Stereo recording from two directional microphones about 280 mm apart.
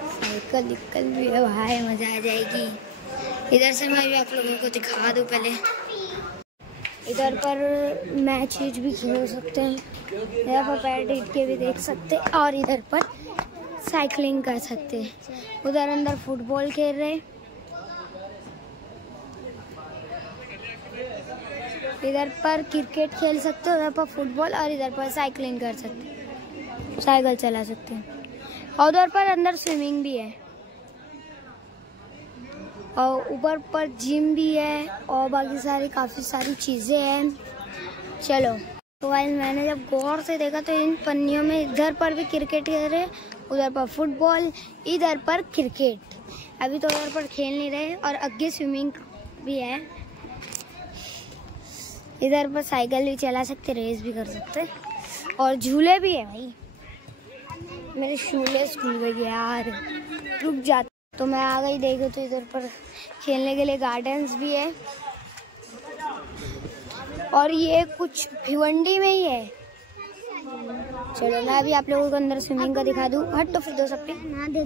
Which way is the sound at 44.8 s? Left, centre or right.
Centre.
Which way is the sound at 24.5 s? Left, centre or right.
Centre.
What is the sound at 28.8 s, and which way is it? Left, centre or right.
Speech, centre.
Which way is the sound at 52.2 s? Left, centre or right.
Centre.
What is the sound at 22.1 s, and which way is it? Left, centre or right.
Speech, centre.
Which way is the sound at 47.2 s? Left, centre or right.
Centre.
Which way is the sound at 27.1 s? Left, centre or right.
Left.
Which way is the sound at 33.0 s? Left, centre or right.
Centre.